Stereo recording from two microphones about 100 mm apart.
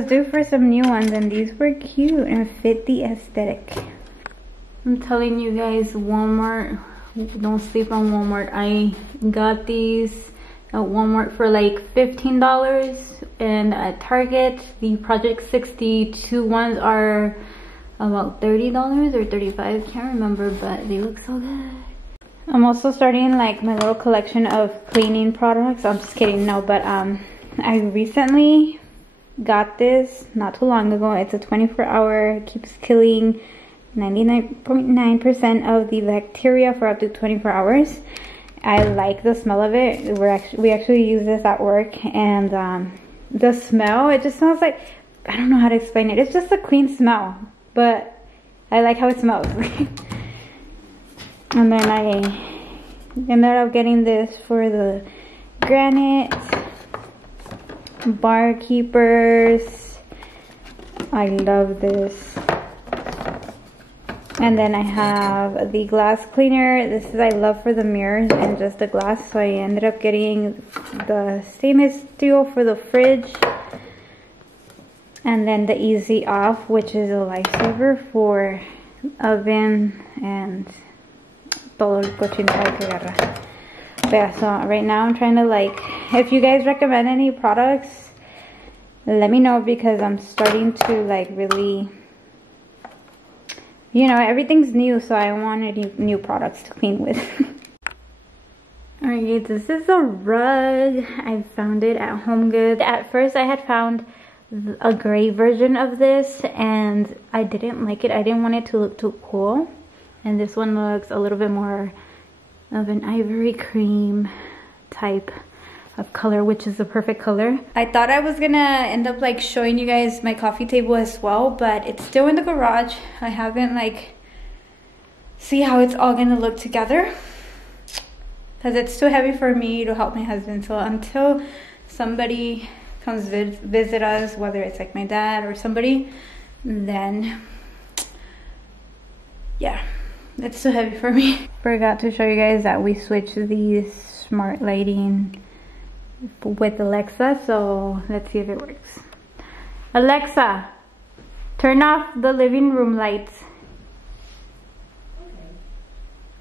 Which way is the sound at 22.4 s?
20° right (ahead or behind).